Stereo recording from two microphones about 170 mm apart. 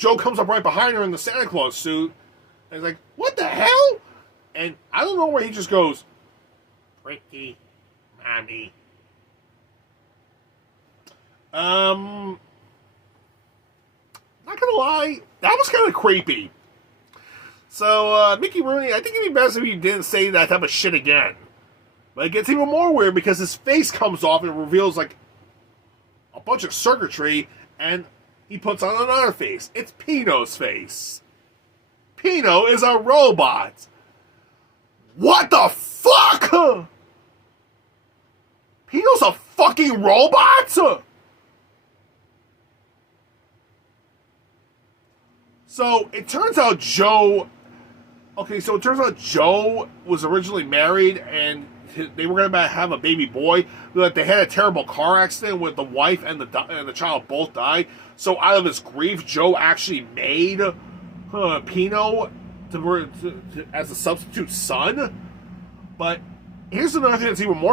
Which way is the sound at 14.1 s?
25° right (ahead or behind).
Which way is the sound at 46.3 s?
25° right (ahead or behind).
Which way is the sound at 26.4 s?
25° right (ahead or behind).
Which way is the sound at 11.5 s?
25° right (ahead or behind).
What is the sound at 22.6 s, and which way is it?
Speech, 20° right (ahead or behind).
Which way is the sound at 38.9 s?
20° right (ahead or behind).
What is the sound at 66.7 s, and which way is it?
Speech, 25° right (ahead or behind).